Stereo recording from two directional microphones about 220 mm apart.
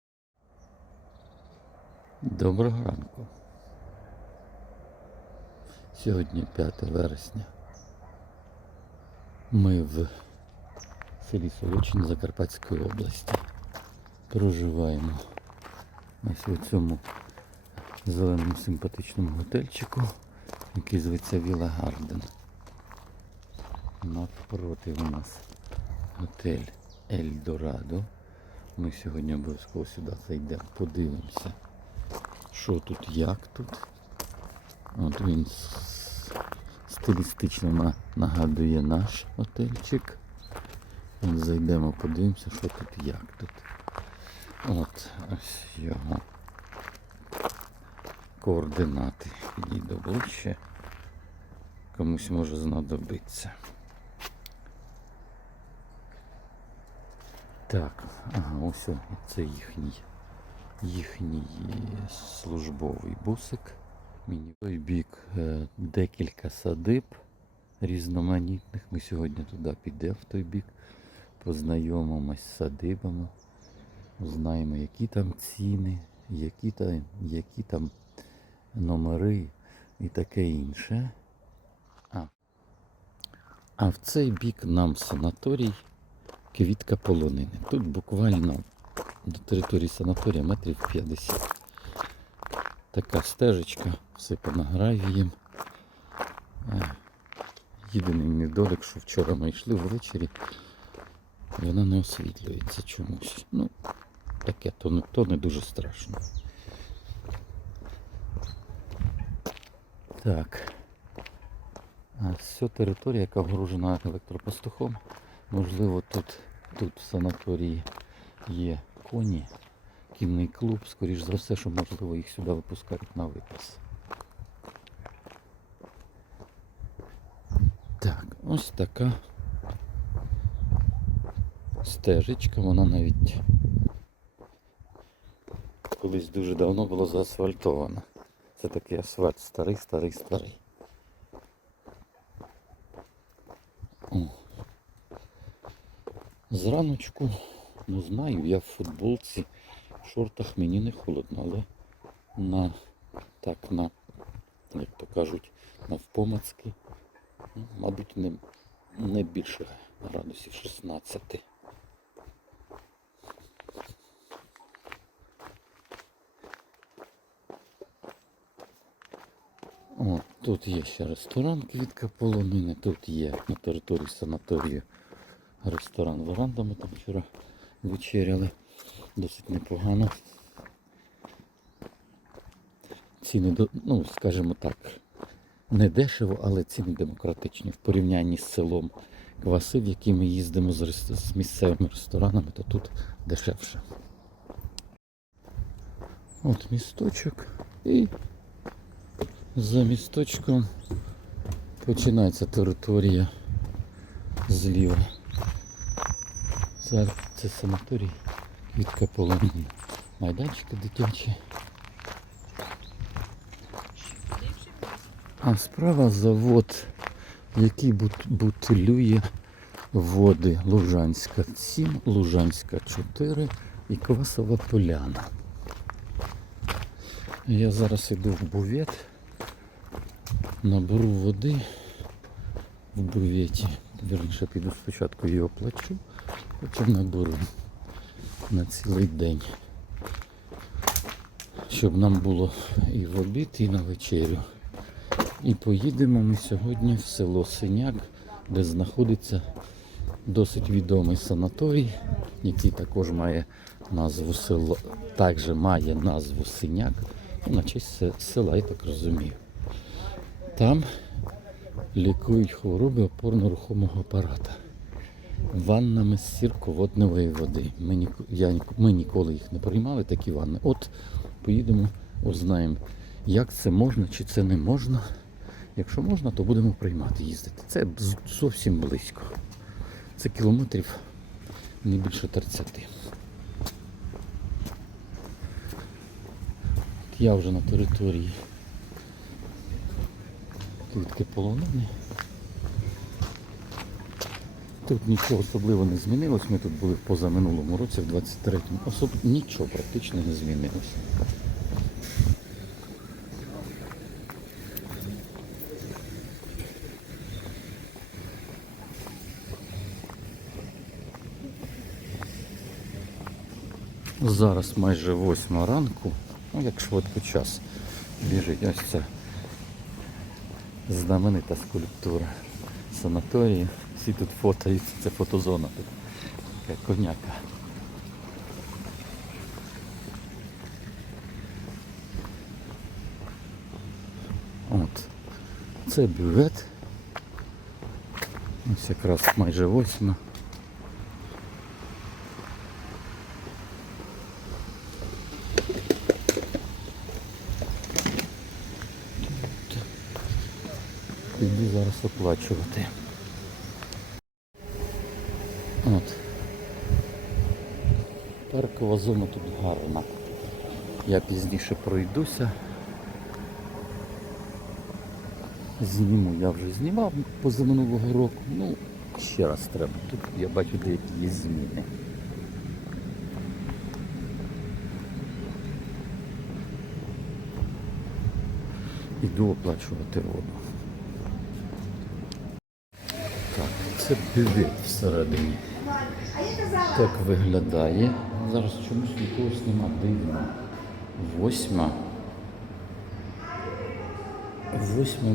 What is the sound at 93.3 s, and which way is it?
Speech, 30° right (ahead or behind).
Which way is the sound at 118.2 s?
Centre (ahead or behind).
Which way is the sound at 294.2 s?
15° right (ahead or behind).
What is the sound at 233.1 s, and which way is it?
Speech, 25° right (ahead or behind).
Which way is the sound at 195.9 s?
10° right (ahead or behind).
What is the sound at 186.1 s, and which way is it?
Speech, 20° right (ahead or behind).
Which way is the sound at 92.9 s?
25° right (ahead or behind).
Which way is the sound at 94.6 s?
30° right (ahead or behind).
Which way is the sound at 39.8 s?
15° right (ahead or behind).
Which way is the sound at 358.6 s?
25° right (ahead or behind).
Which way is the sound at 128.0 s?
15° right (ahead or behind).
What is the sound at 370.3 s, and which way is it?
Speech, 10° left (ahead or behind).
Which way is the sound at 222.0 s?
25° right (ahead or behind).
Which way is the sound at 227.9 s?
20° right (ahead or behind).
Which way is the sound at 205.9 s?
10° right (ahead or behind).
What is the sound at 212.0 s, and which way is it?
Walk, 5° left (ahead or behind).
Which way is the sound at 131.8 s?
30° right (ahead or behind).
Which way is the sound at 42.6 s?
Centre (ahead or behind).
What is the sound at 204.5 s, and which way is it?
Speech, 25° right (ahead or behind).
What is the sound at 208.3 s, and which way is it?
Speech, 20° right (ahead or behind).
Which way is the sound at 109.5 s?
15° right (ahead or behind).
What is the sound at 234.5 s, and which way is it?
Speech, 10° right (ahead or behind).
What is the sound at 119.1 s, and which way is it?
Speech, 10° right (ahead or behind).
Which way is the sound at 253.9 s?
20° right (ahead or behind).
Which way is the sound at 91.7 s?
25° right (ahead or behind).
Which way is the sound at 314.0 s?
Centre (ahead or behind).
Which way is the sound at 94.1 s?
20° right (ahead or behind).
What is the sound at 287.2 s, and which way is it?
Speech, 25° right (ahead or behind).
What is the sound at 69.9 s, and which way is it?
Speech, 5° right (ahead or behind).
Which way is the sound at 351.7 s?
10° right (ahead or behind).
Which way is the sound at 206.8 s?
30° right (ahead or behind).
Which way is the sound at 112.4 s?
5° right (ahead or behind).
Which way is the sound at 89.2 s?
25° right (ahead or behind).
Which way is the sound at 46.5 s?
5° right (ahead or behind).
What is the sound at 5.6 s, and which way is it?
Speech, 20° right (ahead or behind).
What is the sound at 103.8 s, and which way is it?
Speech, 10° right (ahead or behind).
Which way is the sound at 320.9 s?
10° right (ahead or behind).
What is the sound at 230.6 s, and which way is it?
Speech, 25° right (ahead or behind).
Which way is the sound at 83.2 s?
15° right (ahead or behind).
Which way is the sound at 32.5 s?
35° right (ahead or behind).